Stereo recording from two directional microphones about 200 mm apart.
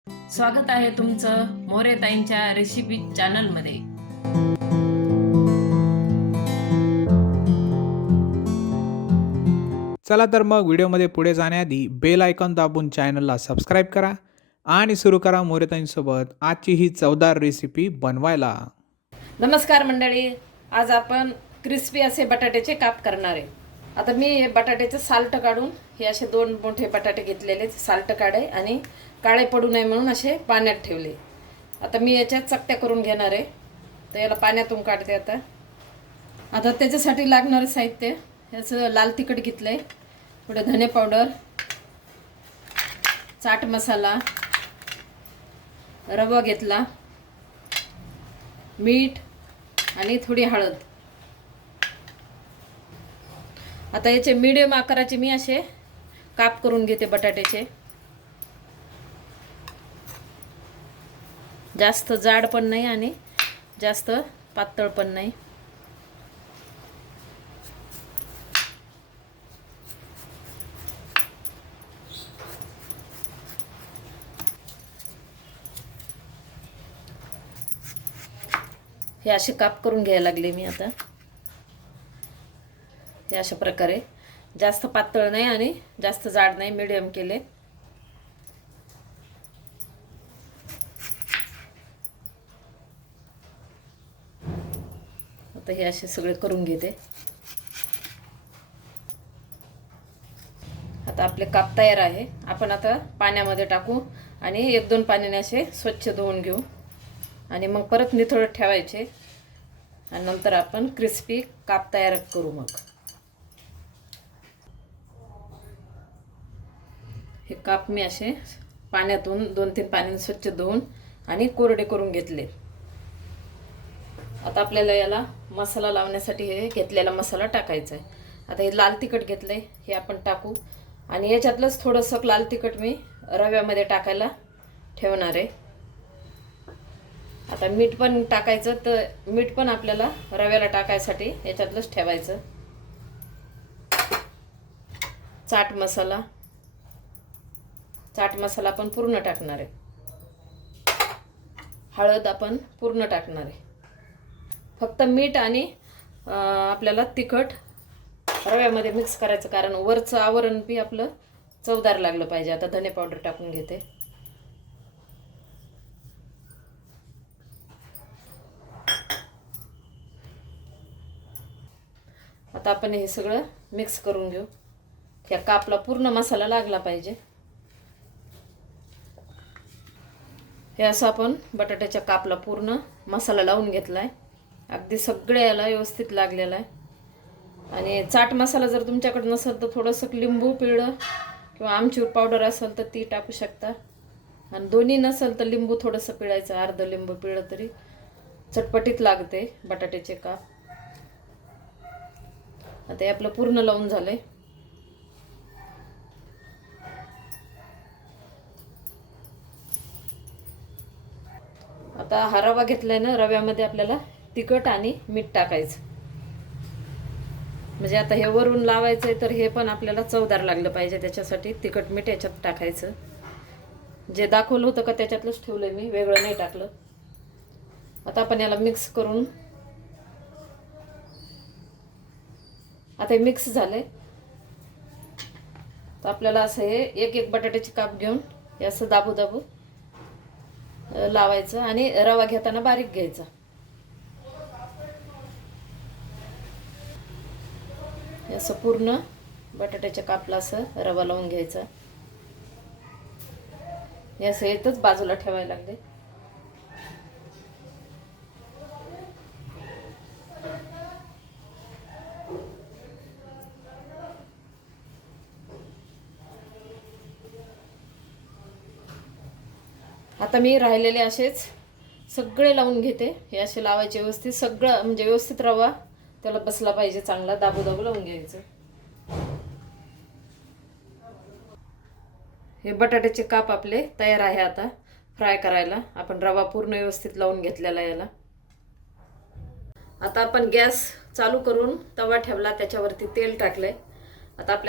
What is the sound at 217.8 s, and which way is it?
A woman's voice, 50° right (ahead or behind).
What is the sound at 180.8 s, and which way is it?
A woman's voice, 45° right (ahead or behind).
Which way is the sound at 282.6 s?
50° right (ahead or behind).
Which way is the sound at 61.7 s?
50° right (ahead or behind).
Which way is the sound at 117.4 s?
50° right (ahead or behind).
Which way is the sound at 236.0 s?
45° right (ahead or behind).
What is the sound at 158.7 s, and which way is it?
A woman's voice, 35° right (ahead or behind).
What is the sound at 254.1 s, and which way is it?
A woman's voice, 45° right (ahead or behind).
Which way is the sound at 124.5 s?
45° right (ahead or behind).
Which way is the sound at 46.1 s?
50° right (ahead or behind).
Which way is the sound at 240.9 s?
45° right (ahead or behind).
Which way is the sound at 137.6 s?
40° right (ahead or behind).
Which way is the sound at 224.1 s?
50° right (ahead or behind).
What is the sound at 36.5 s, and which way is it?
A woman's voice, 50° right (ahead or behind).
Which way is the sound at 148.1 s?
45° right (ahead or behind).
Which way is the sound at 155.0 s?
45° right (ahead or behind).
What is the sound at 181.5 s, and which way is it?
A woman's voice, 50° right (ahead or behind).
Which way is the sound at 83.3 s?
50° right (ahead or behind).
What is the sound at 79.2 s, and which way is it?
A woman's voice, 50° right (ahead or behind).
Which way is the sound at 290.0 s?
60° right (ahead or behind).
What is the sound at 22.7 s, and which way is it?
A woman's voice, 45° right (ahead or behind).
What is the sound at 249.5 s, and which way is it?
A woman's voice, 45° right (ahead or behind).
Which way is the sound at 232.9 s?
45° right (ahead or behind).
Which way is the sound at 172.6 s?
45° right (ahead or behind).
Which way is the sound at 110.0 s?
45° right (ahead or behind).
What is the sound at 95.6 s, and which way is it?
A woman's voice, 50° right (ahead or behind).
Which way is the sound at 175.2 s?
45° right (ahead or behind).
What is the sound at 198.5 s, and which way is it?
A woman's voice, 50° right (ahead or behind).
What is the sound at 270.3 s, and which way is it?
A woman's voice, 45° right (ahead or behind).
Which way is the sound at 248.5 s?
45° right (ahead or behind).